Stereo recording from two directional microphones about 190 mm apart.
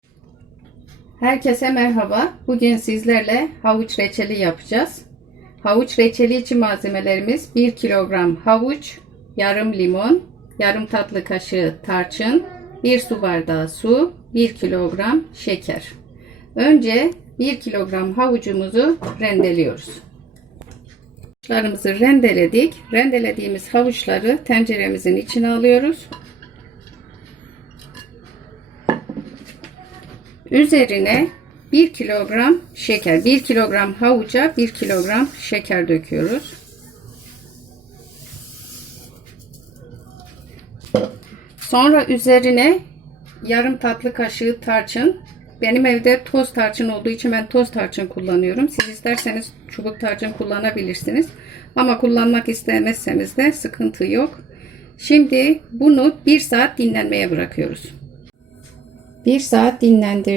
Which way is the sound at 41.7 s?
45° left (ahead or behind).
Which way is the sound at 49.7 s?
60° left (ahead or behind).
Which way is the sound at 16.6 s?
55° left (ahead or behind).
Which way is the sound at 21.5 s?
60° left (ahead or behind).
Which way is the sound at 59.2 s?
Centre (ahead or behind).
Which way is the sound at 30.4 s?
45° left (ahead or behind).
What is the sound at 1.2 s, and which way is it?
A woman's voice, 50° left (ahead or behind).